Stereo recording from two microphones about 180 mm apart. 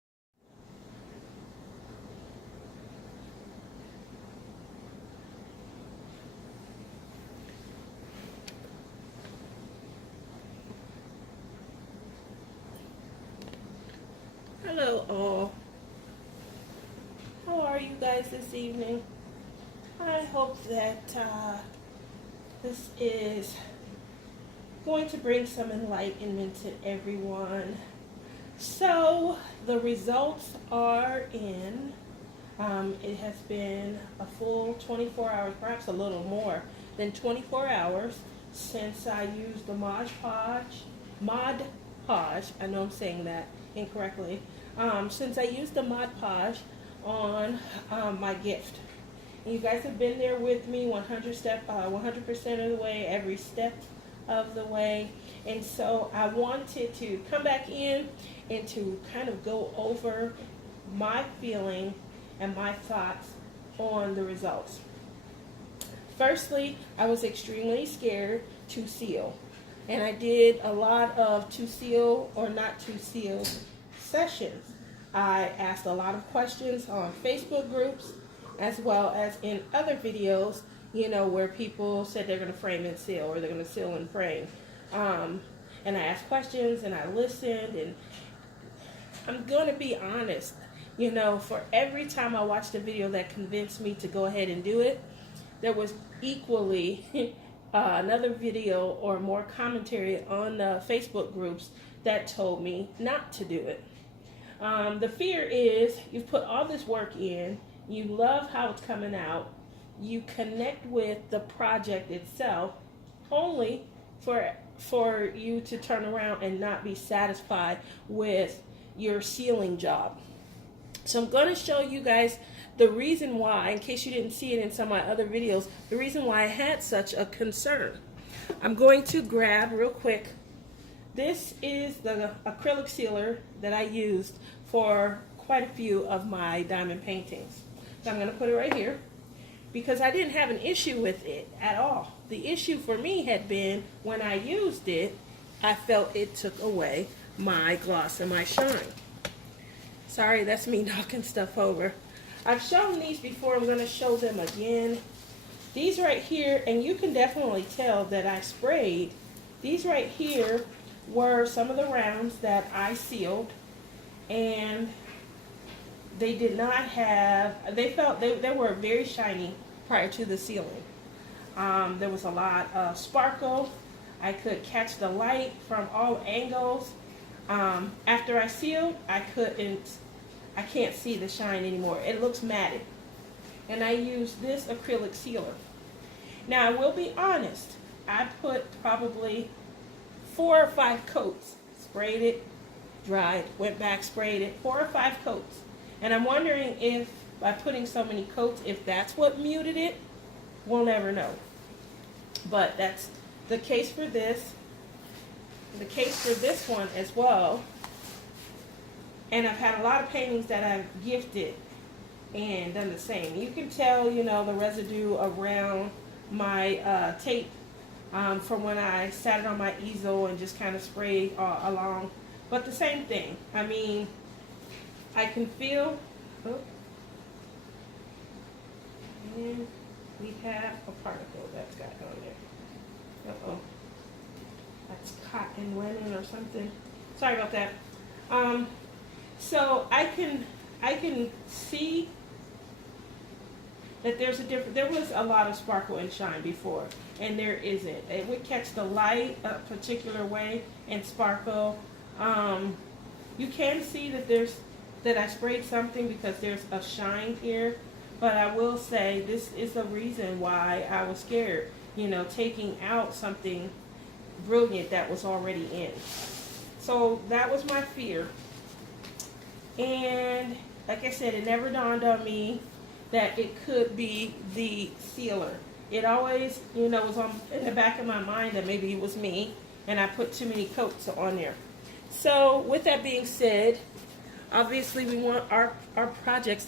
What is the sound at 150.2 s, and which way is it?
A woman's voice, 50° right (ahead or behind).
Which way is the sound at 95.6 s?
40° right (ahead or behind).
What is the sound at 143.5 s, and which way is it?
A woman's voice, 45° right (ahead or behind).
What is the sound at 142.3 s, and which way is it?
A woman's voice, 45° right (ahead or behind).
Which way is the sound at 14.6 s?
55° right (ahead or behind).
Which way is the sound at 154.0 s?
45° right (ahead or behind).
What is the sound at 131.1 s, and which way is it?
Speech, 40° right (ahead or behind).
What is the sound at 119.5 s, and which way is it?
A woman's voice, 40° right (ahead or behind).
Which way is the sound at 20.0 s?
45° right (ahead or behind).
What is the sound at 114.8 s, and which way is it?
Speech, 40° right (ahead or behind).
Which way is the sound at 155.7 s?
35° right (ahead or behind).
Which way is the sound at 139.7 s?
40° right (ahead or behind).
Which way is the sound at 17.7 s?
45° right (ahead or behind).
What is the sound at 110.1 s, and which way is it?
Speech, 35° right (ahead or behind).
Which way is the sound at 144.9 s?
40° right (ahead or behind).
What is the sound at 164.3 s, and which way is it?
Speech, 35° right (ahead or behind).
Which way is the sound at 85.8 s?
35° right (ahead or behind).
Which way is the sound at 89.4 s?
40° right (ahead or behind).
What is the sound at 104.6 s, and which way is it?
Speech, 35° right (ahead or behind).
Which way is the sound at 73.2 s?
40° right (ahead or behind).